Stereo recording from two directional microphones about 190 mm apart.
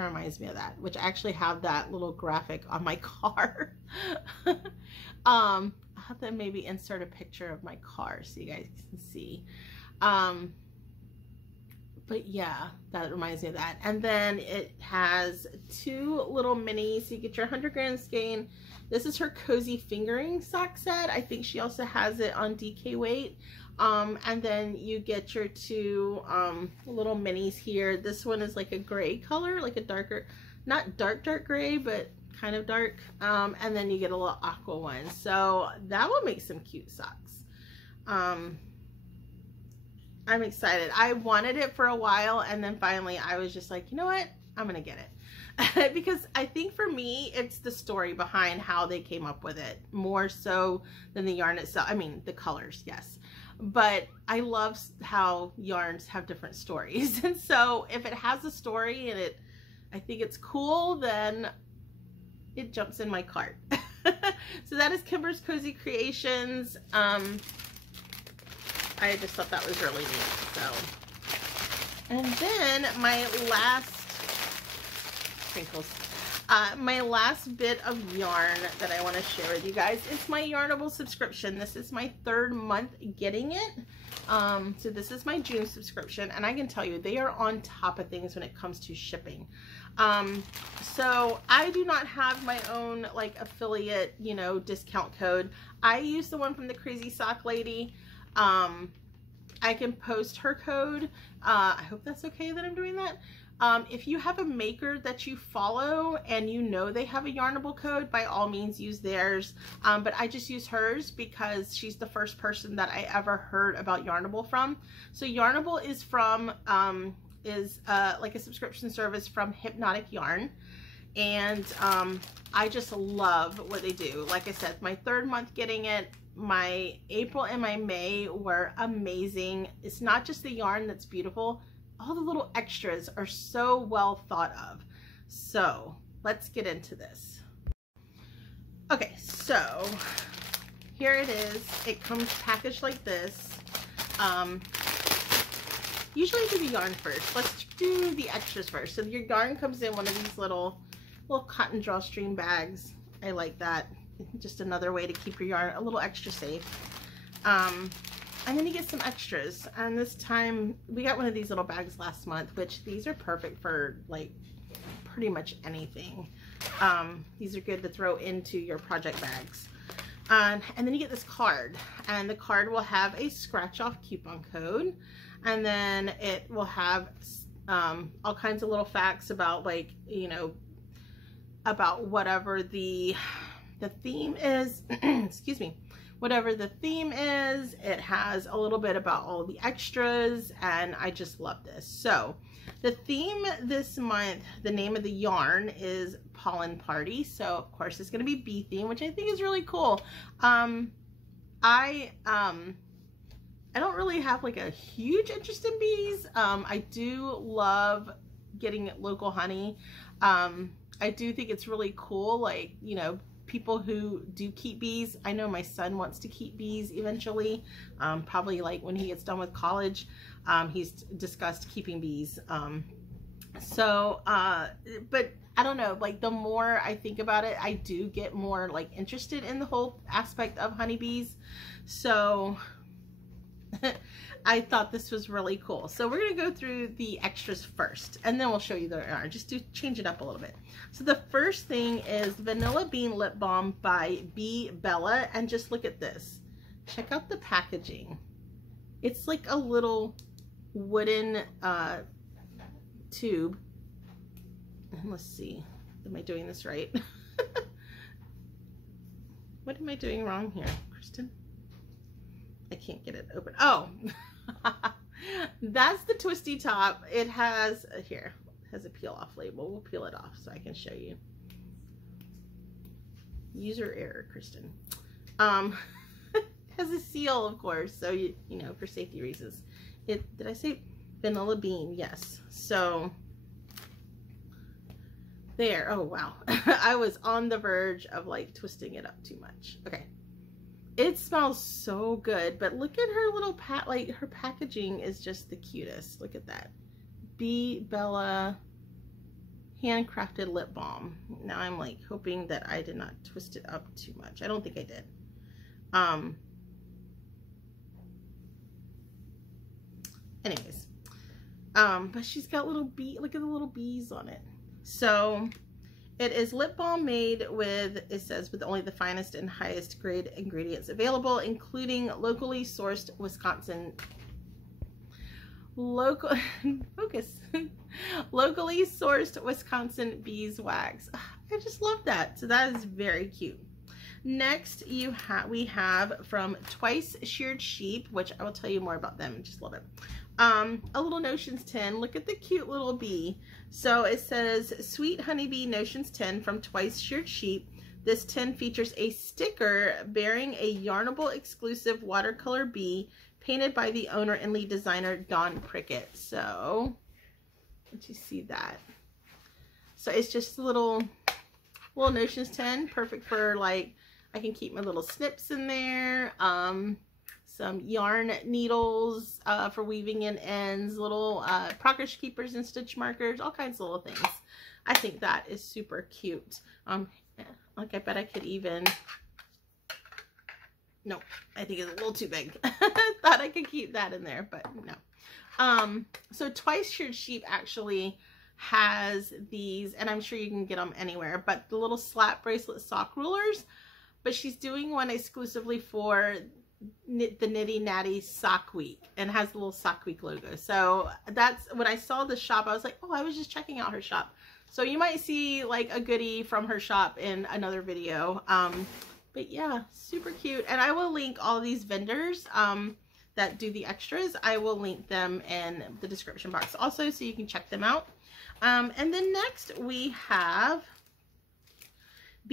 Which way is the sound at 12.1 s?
10° left (ahead or behind).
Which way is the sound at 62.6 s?
Centre (ahead or behind).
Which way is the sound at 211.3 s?
Centre (ahead or behind).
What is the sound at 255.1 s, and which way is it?
Speech, centre (ahead or behind).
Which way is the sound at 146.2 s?
Centre (ahead or behind).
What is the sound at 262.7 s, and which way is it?
Speech, centre (ahead or behind).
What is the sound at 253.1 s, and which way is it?
Speech, centre (ahead or behind).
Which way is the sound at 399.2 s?
Centre (ahead or behind).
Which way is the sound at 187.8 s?
5° right (ahead or behind).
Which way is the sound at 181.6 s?
Centre (ahead or behind).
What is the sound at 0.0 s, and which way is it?
A woman's voice, 10° left (ahead or behind).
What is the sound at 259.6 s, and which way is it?
Speech, centre (ahead or behind).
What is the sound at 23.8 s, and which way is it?
A woman's voice, centre (ahead or behind).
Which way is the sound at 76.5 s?
Centre (ahead or behind).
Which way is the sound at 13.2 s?
5° left (ahead or behind).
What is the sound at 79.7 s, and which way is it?
Speech, centre (ahead or behind).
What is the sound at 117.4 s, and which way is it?
Speech, centre (ahead or behind).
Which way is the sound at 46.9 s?
Centre (ahead or behind).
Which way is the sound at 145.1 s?
5° right (ahead or behind).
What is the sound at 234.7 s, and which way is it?
Speech, centre (ahead or behind).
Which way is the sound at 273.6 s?
Centre (ahead or behind).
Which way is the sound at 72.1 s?
5° left (ahead or behind).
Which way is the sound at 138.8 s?
Centre (ahead or behind).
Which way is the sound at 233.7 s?
Centre (ahead or behind).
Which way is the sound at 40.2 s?
Centre (ahead or behind).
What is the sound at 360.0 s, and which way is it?
Speech, 5° left (ahead or behind).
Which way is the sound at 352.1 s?
5° left (ahead or behind).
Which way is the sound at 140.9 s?
5° left (ahead or behind).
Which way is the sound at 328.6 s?
Centre (ahead or behind).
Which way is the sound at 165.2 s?
10° left (ahead or behind).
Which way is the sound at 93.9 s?
Centre (ahead or behind).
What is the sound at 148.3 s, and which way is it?
A woman's voice, centre (ahead or behind).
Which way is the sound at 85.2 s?
Centre (ahead or behind).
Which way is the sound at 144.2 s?
5° left (ahead or behind).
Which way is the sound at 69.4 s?
Centre (ahead or behind).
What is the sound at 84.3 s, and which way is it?
Speech, 20° left (ahead or behind).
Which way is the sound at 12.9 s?
20° left (ahead or behind).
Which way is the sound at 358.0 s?
5° left (ahead or behind).